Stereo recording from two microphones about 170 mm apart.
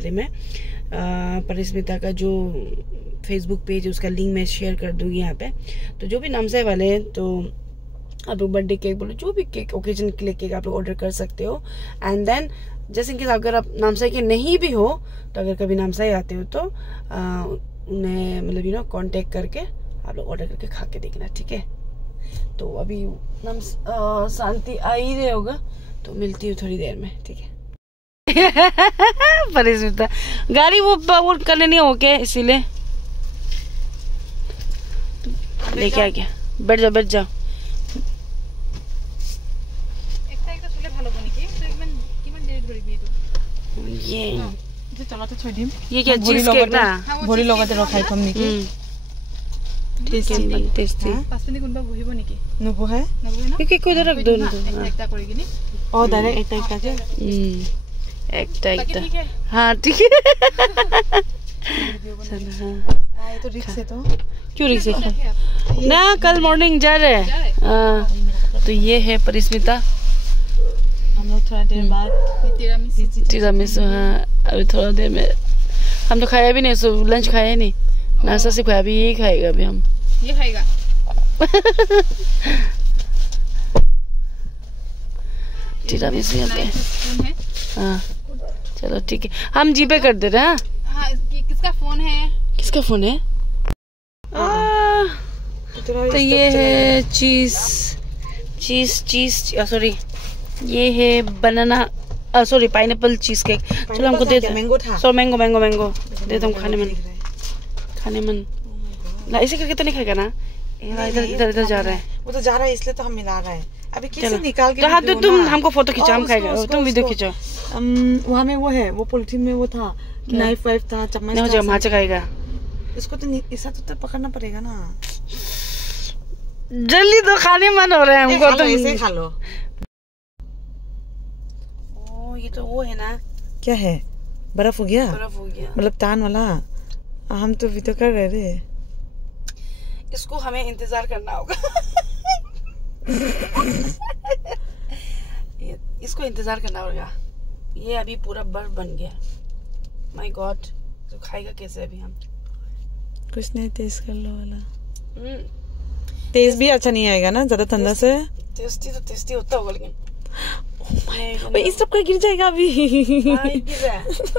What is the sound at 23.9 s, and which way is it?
Speech, 15° right (ahead or behind).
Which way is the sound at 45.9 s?
30° right (ahead or behind).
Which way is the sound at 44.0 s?
30° right (ahead or behind).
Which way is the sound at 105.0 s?
10° right (ahead or behind).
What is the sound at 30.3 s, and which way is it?
Speech, 30° right (ahead or behind).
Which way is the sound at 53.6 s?
50° right (ahead or behind).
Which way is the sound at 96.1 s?
20° right (ahead or behind).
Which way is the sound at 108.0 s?
25° right (ahead or behind).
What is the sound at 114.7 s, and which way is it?
Speech, 15° right (ahead or behind).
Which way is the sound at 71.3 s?
45° left (ahead or behind).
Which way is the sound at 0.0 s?
10° right (ahead or behind).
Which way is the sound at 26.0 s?
10° right (ahead or behind).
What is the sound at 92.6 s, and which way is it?
Speech, 40° right (ahead or behind).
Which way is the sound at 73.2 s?
5° right (ahead or behind).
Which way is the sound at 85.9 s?
10° right (ahead or behind).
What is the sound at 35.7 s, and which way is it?
Speech, 30° right (ahead or behind).